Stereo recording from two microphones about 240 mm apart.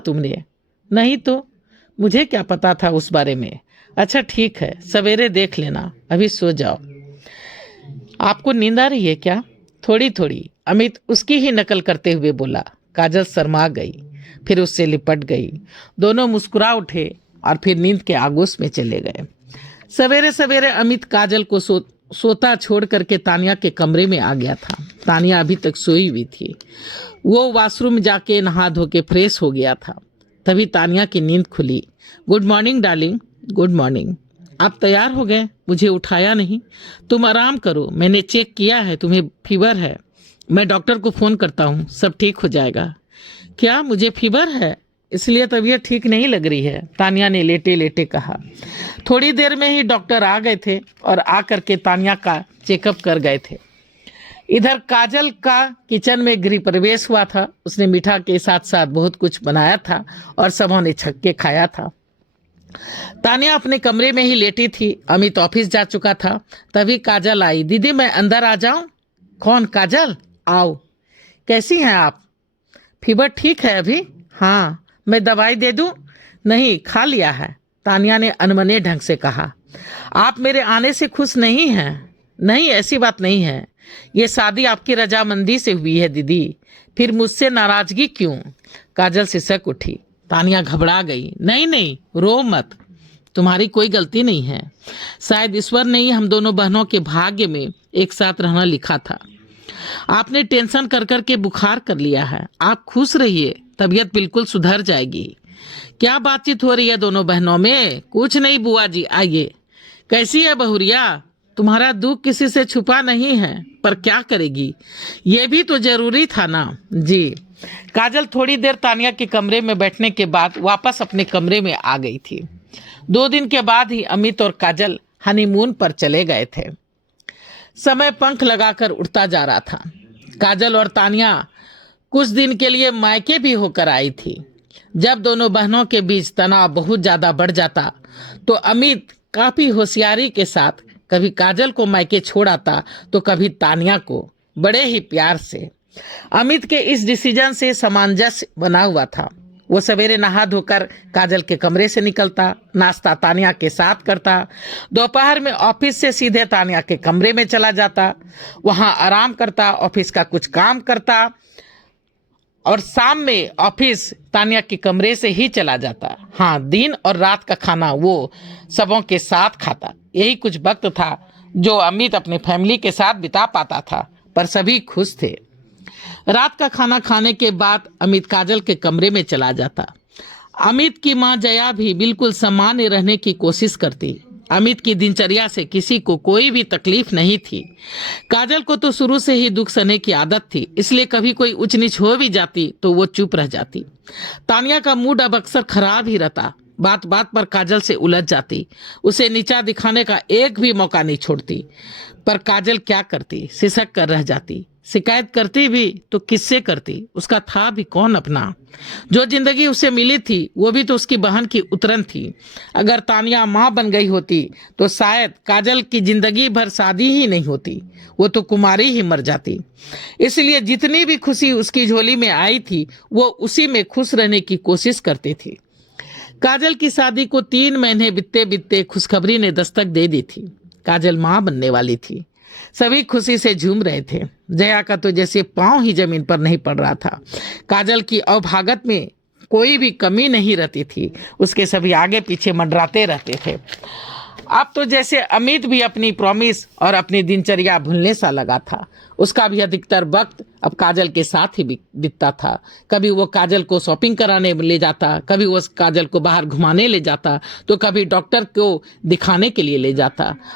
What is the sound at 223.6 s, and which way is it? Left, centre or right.
A man's voice, left.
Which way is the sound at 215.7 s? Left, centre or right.
Left.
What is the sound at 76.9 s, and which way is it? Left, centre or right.
Speech, centre.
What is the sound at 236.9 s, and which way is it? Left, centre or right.
Speech, centre.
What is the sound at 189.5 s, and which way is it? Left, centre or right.
A woman's voice, left.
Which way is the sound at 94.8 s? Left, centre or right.
Centre.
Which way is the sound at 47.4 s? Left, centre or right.
Centre.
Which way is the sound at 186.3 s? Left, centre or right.
Left.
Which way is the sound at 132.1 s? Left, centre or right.
Centre.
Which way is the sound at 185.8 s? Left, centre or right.
Left.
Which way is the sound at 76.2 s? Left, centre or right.
Centre.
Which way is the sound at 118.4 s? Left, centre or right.
Centre.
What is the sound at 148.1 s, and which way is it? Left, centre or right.
Speech, centre.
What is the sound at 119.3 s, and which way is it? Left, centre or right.
Speech, left.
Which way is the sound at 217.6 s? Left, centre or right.
Centre.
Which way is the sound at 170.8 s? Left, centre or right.
Left.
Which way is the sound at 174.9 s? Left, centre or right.
Centre.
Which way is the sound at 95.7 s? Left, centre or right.
Centre.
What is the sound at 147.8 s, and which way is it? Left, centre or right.
Speech, left.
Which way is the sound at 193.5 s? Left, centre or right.
Left.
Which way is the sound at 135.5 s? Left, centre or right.
Left.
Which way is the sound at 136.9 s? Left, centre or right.
Centre.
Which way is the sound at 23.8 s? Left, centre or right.
Centre.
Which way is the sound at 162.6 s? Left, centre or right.
Centre.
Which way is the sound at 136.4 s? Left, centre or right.
Left.